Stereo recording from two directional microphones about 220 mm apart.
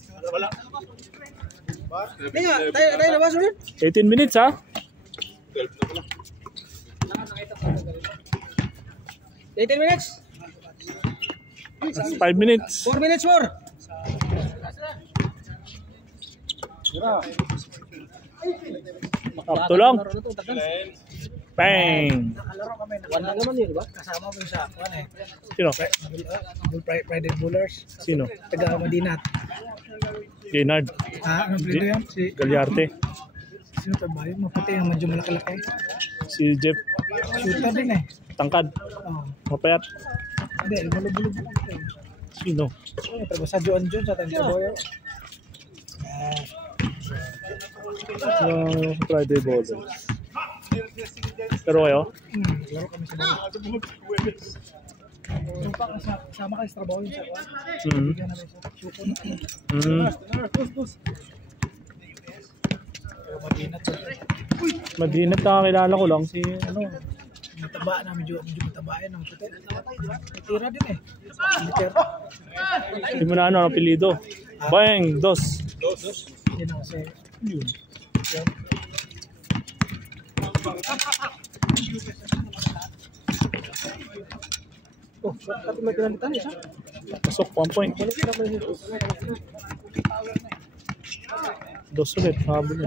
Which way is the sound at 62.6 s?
10° right (ahead or behind).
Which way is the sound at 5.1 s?
50° left (ahead or behind).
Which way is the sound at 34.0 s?
40° left (ahead or behind).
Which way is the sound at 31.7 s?
5° right (ahead or behind).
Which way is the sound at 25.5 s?
45° left (ahead or behind).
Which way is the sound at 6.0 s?
25° left (ahead or behind).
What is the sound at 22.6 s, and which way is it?
Speech, 15° left (ahead or behind).